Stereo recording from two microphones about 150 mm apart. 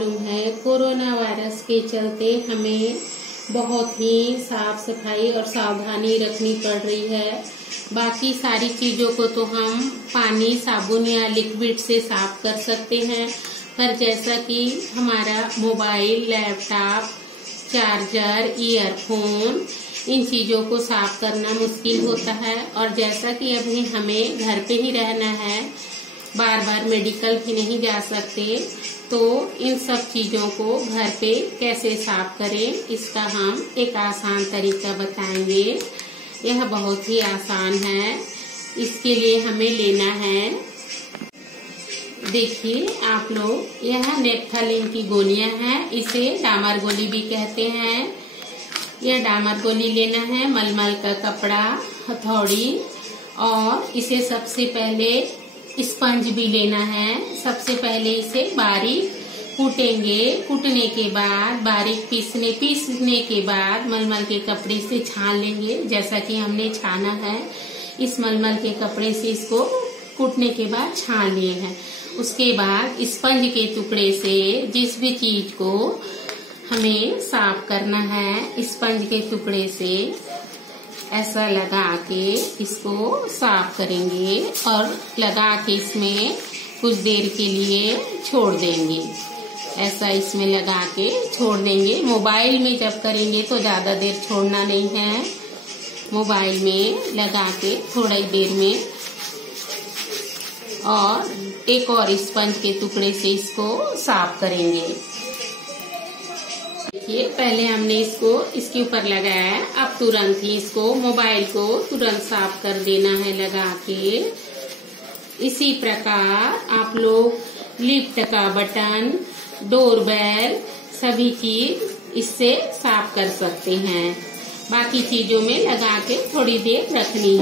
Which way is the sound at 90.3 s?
30° right (ahead or behind).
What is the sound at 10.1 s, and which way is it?
A woman's voice, 45° right (ahead or behind).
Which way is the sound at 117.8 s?
45° right (ahead or behind).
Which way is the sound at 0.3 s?
45° right (ahead or behind).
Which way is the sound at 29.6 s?
45° right (ahead or behind).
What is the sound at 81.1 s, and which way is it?
A woman's voice, 20° right (ahead or behind).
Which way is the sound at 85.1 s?
30° right (ahead or behind).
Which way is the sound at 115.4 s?
45° right (ahead or behind).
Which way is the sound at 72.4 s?
25° right (ahead or behind).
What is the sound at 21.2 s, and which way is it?
A woman's voice, 45° right (ahead or behind).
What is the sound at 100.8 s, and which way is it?
A woman's voice, 25° right (ahead or behind).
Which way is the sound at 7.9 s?
45° right (ahead or behind).